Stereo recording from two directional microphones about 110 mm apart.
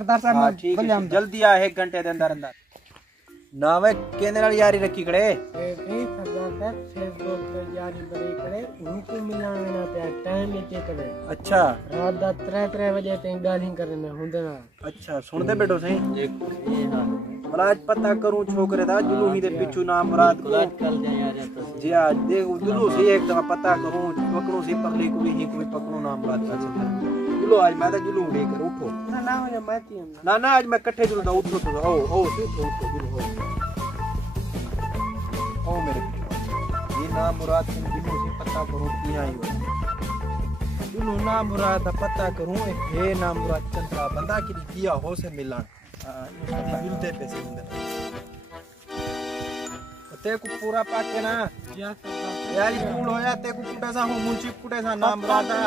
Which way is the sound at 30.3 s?
15° left (ahead or behind).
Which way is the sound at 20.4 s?
35° right (ahead or behind).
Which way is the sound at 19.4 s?
15° left (ahead or behind).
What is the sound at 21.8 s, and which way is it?
Speech, 10° left (ahead or behind).